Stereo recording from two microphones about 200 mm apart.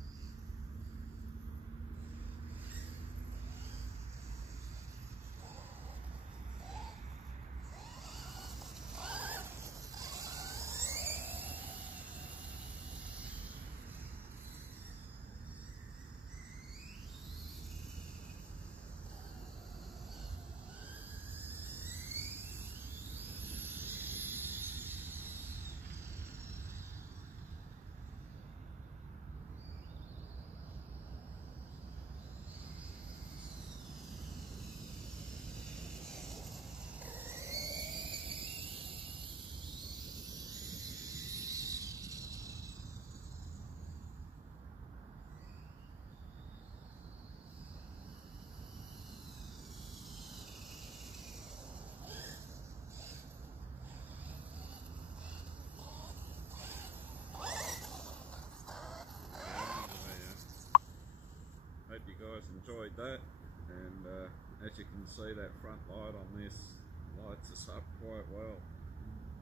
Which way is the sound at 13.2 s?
5° right (ahead or behind).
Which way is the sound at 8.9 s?
5° right (ahead or behind).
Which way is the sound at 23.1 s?
10° right (ahead or behind).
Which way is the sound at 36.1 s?
Centre (ahead or behind).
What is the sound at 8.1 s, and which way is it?
Vehicle, centre (ahead or behind).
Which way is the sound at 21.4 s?
10° right (ahead or behind).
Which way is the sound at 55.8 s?
10° right (ahead or behind).